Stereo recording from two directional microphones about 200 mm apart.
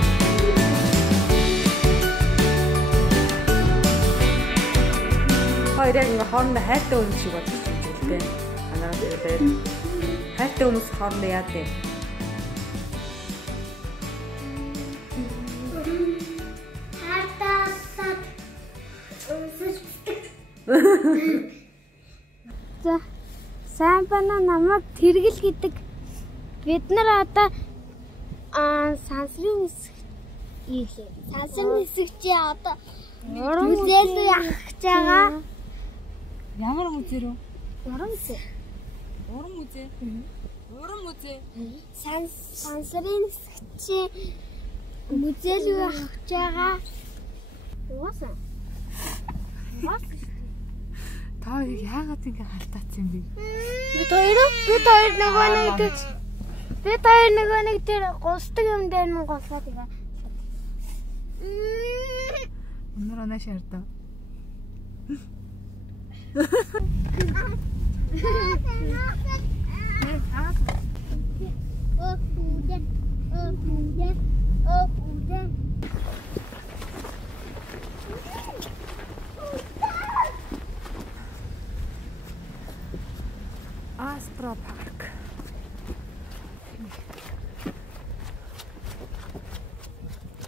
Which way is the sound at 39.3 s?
30° left (ahead or behind).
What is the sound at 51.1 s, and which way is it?
Speech, 10° left (ahead or behind).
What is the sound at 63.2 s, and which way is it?
Speech, 10° left (ahead or behind).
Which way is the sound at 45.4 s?
20° left (ahead or behind).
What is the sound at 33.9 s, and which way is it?
A child's voice, 20° left (ahead or behind).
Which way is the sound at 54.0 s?
25° right (ahead or behind).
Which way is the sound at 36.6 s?
25° left (ahead or behind).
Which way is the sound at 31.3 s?
25° left (ahead or behind).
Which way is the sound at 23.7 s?
5° right (ahead or behind).